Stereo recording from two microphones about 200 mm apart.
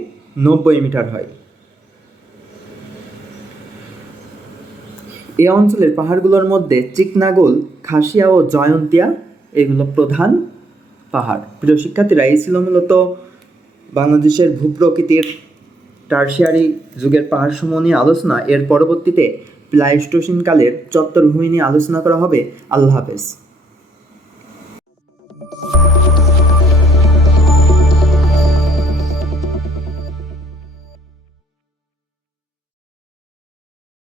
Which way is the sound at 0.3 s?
10° right (ahead or behind).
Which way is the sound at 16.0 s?
5° right (ahead or behind).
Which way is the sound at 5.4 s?
15° right (ahead or behind).